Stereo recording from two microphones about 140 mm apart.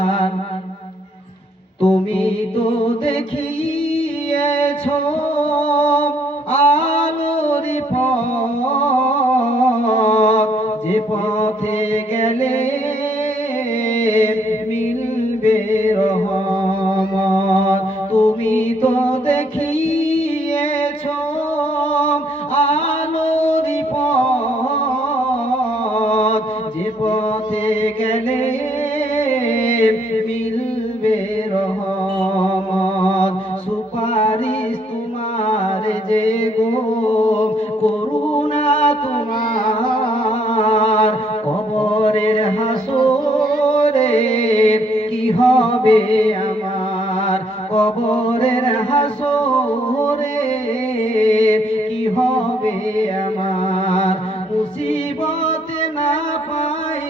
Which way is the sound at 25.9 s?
50° left (ahead or behind).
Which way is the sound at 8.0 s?
50° left (ahead or behind).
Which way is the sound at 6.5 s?
45° left (ahead or behind).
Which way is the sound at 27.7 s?
45° left (ahead or behind).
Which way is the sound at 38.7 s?
45° left (ahead or behind).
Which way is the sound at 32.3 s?
45° left (ahead or behind).